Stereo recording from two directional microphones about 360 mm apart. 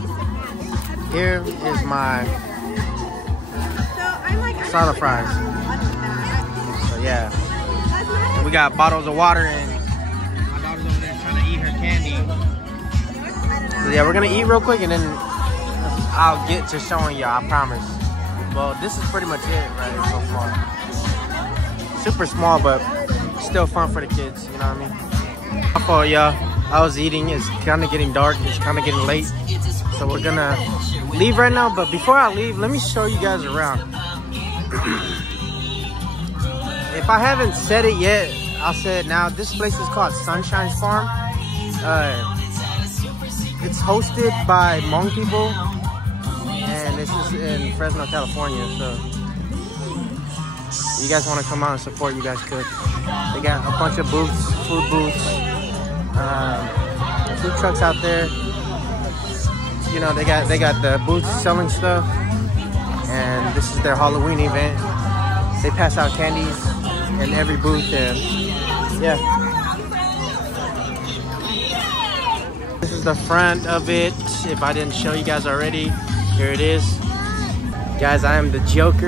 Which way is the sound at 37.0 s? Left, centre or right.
Centre.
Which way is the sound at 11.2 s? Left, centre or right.
Centre.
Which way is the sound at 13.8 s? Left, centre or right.
Centre.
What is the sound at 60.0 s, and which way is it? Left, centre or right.
Speech, centre.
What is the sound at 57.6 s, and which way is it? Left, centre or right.
Speech, centre.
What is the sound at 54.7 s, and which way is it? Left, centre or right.
Speech, right.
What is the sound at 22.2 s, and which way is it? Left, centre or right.
Speech, centre.